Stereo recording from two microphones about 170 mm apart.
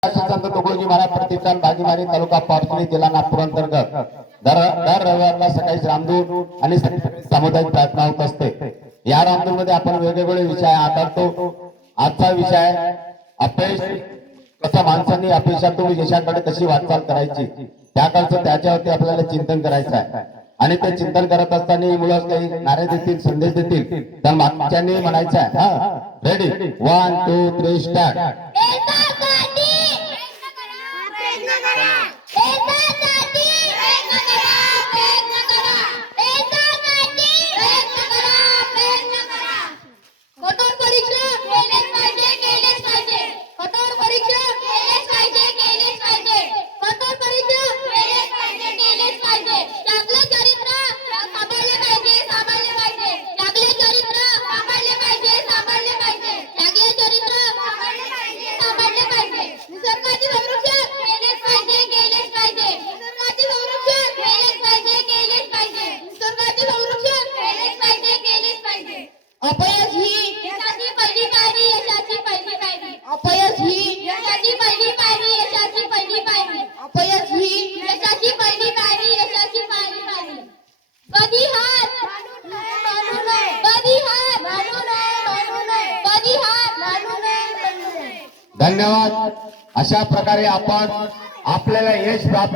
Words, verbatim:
संत तुकोजी महाराज प्रतिष्ठान भाजीमारी तालुका पाथरी जिल्हा नागपूर अंतर्गत दर दर रविवारला सकाळी रामदूत आणि सामुदायिक प्रार्थना होत असते। या रामदूत मध्ये आपण वेगवेगळे विषय हाताळतो। आजचा विषय अपयश कसा माणसांनी अपयशातून यशाकडे कशी वाटचाल करायची त्याकडचं त्याच्यावरती आपल्याला चिंतन करायचं आहे। आणि ते चिंतन करत असताना मुलं काही नारे देतील संदेश देतील तर मागच्यांनी म्हणायचं आहे हा ready one two three start. अपयश ही यशाची पहिली पायरी यशाची पहिली पायरी अपयश ही यशाची पहिली पायरी यशाची पहिली पायरी अपयश ही यशाची पहिली पायरी यशाची पहिली पायरी कधी हार मानू नये कधी हार मानू नये मानू नये कधी हार मानू नये। धन्यवाद। अशा प्रकारे आपण आपल्याला यश प्राप्त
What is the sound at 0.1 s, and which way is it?
Speech, 20° left (ahead or behind).